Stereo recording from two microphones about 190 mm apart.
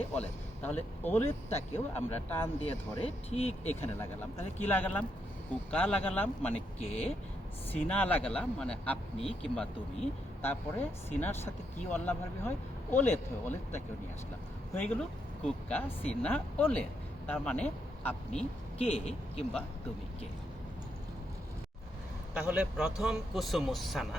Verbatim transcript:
অলেদ। তাহলে অলেদটাকেও আমরা টান দিয়ে ধরে ঠিক এখানে লাগালাম। তাহলে কি লাগালাম? হুকা লাগালাম মানে কে, সিনা লাগালাম মানে আপনি কিংবা তুমি, তারপরে সিনার সাথে কি অল্লা ভার্বি হয়? অলেদ হয়, অলেদটাকেও নিয়ে আসলাম। হয়ে গেল হুকা সিনা অলেদ। তার মানে আপনি কে কিংবা তুমি কে। তাহলে প্রথম কুসুমুসানা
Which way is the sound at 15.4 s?
10° left (ahead or behind).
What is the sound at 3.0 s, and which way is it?
Speech, 30° left (ahead or behind).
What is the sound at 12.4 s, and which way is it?
Speech, 10° left (ahead or behind).